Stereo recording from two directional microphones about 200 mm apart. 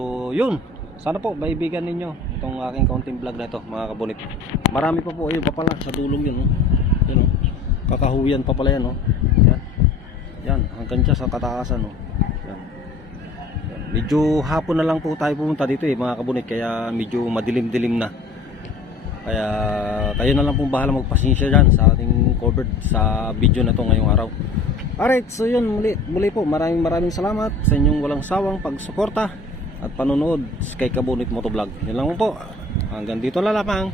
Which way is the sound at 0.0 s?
5° right (ahead or behind).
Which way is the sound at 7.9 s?
30° left (ahead or behind).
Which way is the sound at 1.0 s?
5° right (ahead or behind).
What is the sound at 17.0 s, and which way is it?
A man's voice, 5° right (ahead or behind).